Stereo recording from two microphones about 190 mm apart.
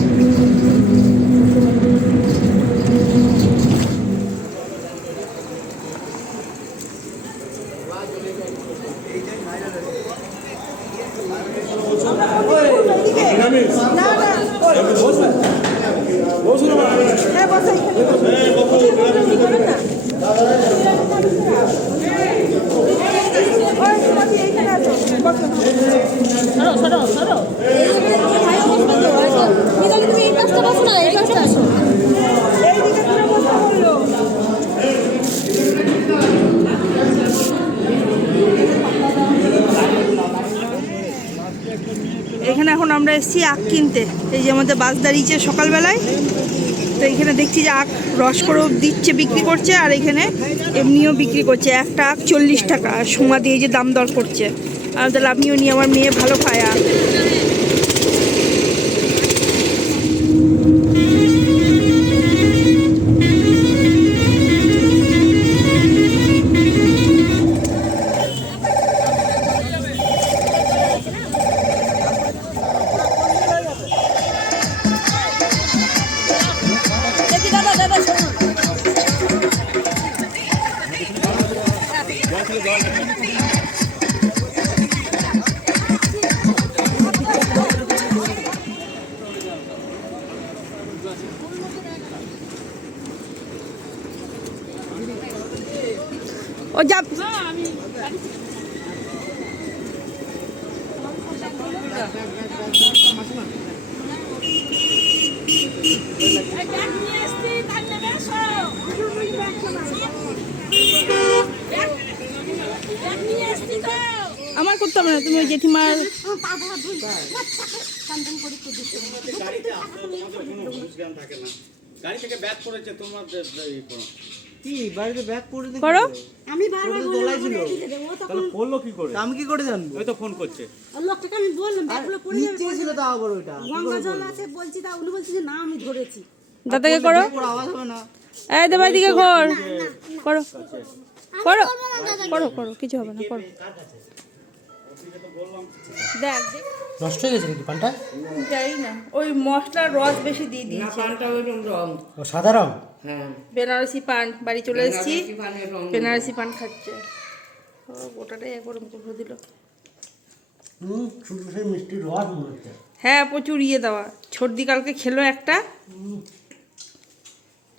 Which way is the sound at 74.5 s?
45° left (ahead or behind).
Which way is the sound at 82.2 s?
40° left (ahead or behind).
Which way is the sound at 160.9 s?
5° right (ahead or behind).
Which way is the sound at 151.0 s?
40° right (ahead or behind).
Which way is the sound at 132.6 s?
20° right (ahead or behind).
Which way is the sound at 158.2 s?
5° left (ahead or behind).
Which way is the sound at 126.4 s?
40° left (ahead or behind).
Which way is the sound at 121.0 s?
55° right (ahead or behind).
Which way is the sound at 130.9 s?
25° left (ahead or behind).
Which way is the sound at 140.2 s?
15° right (ahead or behind).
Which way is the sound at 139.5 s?
30° right (ahead or behind).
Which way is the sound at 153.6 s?
5° left (ahead or behind).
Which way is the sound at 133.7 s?
15° left (ahead or behind).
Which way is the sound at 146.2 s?
Centre (ahead or behind).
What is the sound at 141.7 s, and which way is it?
A man's voice, 30° right (ahead or behind).